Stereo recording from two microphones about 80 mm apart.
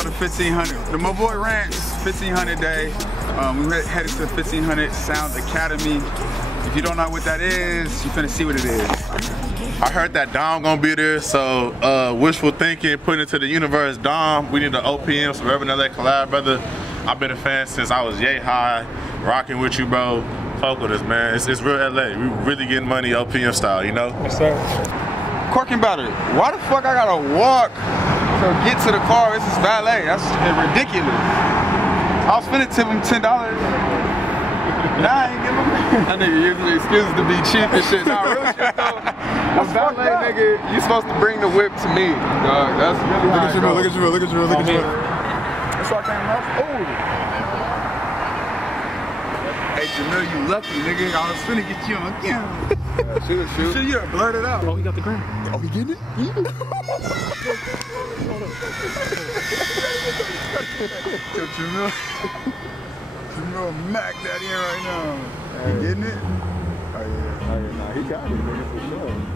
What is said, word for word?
The fifteen hundred, the Mavoy Ranch fifteen hundred day. Um, we headed to fifteen hundred Sound Academy. If you don't know what that is, you're finna see what it is. I heard that Dom gonna be there, so uh, wishful thinking, putting it to the universe. Dom, we need an O P M, some Urban L A collab, brother. I've been a fan since I was yay high, rocking with you, bro. Fuck with us, man. It's, it's real L A. We really getting money O P M style, you know? Yes, sir. Corking about it. Why the fuck I gotta walk to get to the car? This is valet. That's ridiculous. I was finna tip him ten dollars. Nah, I ain't give him. That nigga using excuses to be cheap and shit. Nah, real shit though. As valet, nigga, you supposed to bring the whip to me, dog. That's really look at you, look at you, look at you, look at you. That's why I came up. Oh. Hey, Jamil, you lucky, nigga. I was finna get you on camera. Yeah, shoot, shoot. Shoot, you done blurred it out. Oh, he got the gram. Oh, he getting it? Yo, Jamil. Jamil Mac that in right now. Hey. You getting it? Oh, yeah. Oh, yeah, nah, he got it, nigga, for sure.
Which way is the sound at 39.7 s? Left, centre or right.
Right.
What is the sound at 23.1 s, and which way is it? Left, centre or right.
Speech, centre.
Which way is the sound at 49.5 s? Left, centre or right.
Centre.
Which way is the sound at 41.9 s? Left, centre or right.
Centre.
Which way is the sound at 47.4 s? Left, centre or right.
Centre.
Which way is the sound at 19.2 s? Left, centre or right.
Centre.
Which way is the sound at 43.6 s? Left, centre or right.
Left.